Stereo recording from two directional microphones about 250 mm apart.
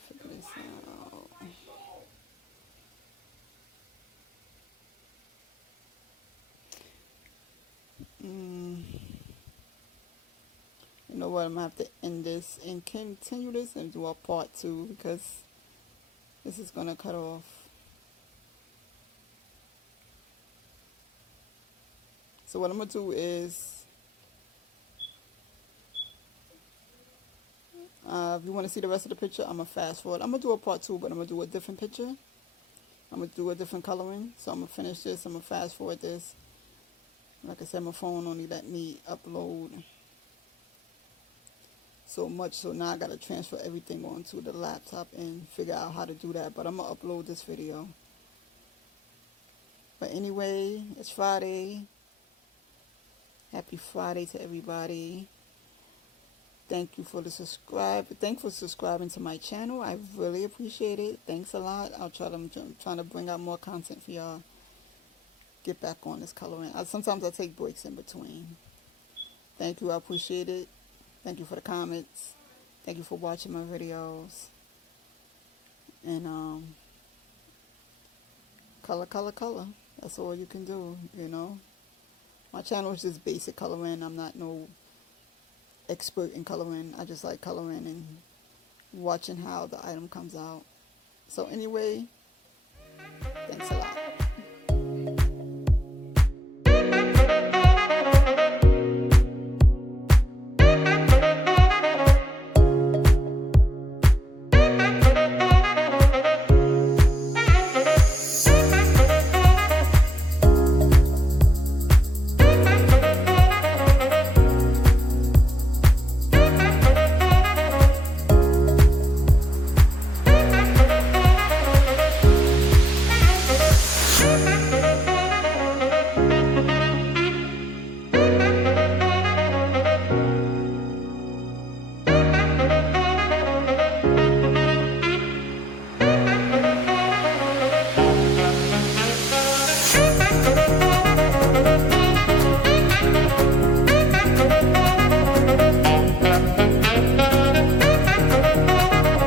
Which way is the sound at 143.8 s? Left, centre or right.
Centre.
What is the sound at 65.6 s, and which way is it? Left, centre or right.
Speech, left.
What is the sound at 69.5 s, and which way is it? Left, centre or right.
Speech, left.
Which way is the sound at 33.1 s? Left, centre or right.
Left.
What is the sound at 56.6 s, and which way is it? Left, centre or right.
Speech, left.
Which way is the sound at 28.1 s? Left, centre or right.
Left.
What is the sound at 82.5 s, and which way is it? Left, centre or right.
Speech, left.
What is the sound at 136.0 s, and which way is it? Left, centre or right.
Music, centre.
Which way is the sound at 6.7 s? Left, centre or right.
Left.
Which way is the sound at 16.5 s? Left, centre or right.
Left.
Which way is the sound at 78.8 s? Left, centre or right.
Left.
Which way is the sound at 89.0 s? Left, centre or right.
Left.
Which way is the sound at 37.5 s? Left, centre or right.
Left.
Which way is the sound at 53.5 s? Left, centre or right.
Left.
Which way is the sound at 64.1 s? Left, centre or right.
Left.